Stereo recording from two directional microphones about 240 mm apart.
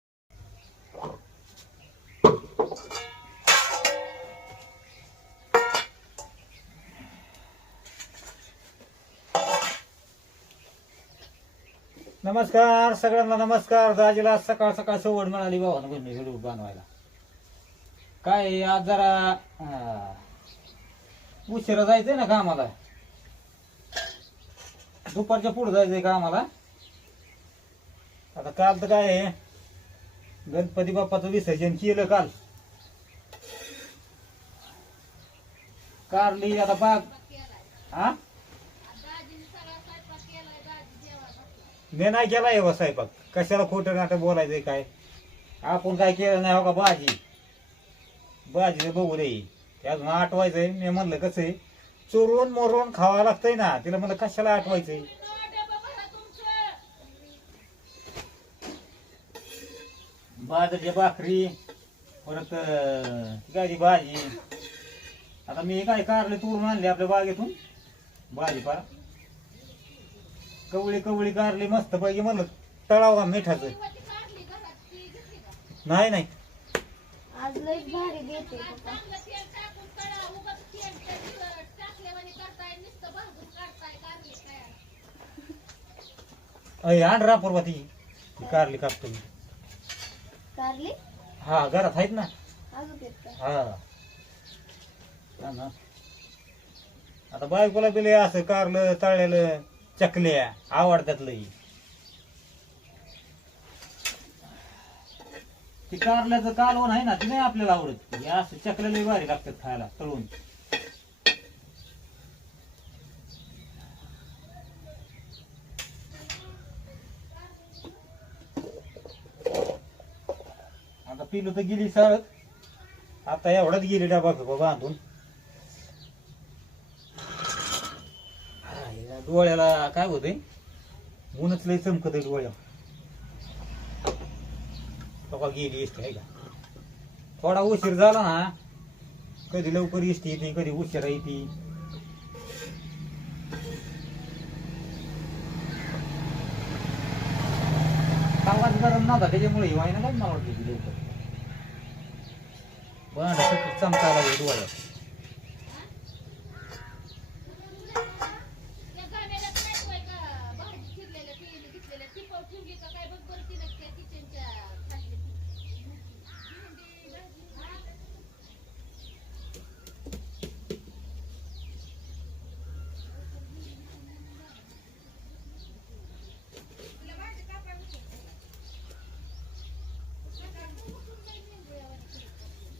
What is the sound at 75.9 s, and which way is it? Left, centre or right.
Speech, centre.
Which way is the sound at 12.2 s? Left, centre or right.
Centre.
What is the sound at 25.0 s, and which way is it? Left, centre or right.
Speech, centre.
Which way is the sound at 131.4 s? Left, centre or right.
Centre.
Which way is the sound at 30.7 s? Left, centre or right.
Centre.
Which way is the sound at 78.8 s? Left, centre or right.
Left.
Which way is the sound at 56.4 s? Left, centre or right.
Left.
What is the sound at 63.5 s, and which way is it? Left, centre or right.
Speech, centre.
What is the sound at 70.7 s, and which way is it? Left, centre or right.
Speech, centre.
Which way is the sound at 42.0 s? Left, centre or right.
Centre.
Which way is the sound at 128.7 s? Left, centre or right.
Centre.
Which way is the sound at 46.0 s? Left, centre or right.
Centre.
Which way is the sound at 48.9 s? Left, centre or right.
Centre.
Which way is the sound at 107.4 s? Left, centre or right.
Centre.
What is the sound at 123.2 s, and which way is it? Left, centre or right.
A man's voice, centre.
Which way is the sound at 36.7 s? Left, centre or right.
Centre.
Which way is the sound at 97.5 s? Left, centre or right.
Centre.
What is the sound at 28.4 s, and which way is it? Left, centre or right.
A man's voice, centre.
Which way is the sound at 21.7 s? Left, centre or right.
Centre.